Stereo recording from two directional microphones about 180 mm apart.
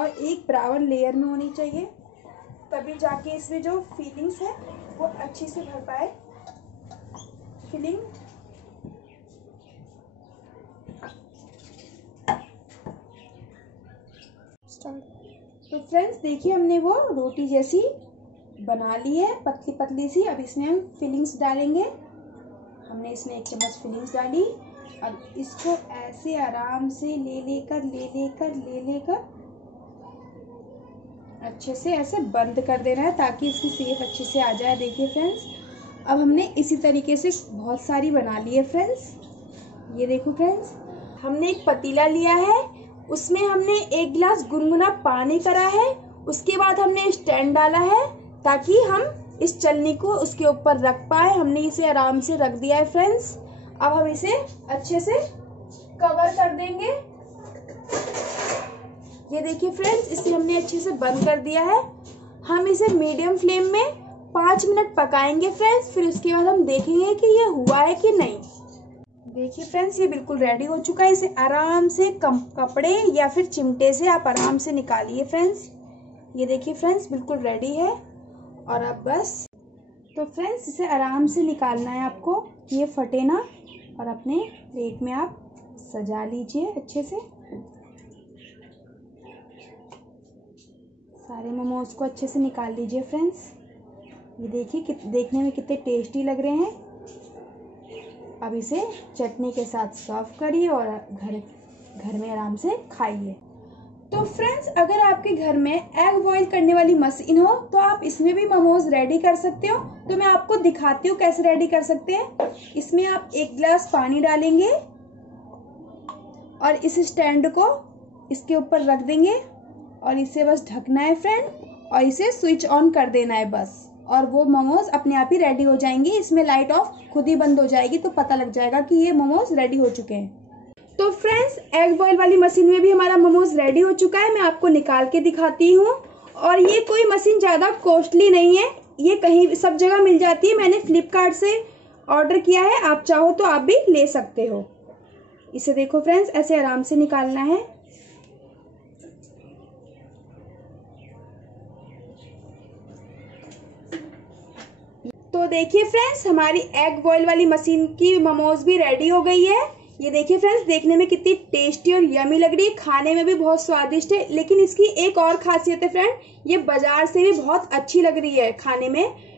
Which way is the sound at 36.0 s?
70° left (ahead or behind).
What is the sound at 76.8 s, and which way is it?
Speech, 35° left (ahead or behind).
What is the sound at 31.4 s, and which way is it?
A woman's voice, 55° left (ahead or behind).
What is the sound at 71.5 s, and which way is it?
A woman's voice, 25° left (ahead or behind).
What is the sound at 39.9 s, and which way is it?
A woman's voice, 55° left (ahead or behind).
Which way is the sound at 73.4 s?
25° left (ahead or behind).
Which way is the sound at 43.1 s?
35° left (ahead or behind).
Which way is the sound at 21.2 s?
65° left (ahead or behind).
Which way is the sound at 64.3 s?
25° left (ahead or behind).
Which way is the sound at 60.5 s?
25° left (ahead or behind).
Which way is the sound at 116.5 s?
70° left (ahead or behind).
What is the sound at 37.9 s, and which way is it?
A woman's voice, 55° left (ahead or behind).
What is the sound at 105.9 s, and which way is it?
A woman's voice, 60° left (ahead or behind).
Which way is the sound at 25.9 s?
60° left (ahead or behind).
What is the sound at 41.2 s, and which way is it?
A woman's voice, 35° left (ahead or behind).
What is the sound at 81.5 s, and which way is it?
A woman's voice, 5° right (ahead or behind).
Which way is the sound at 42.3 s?
30° left (ahead or behind).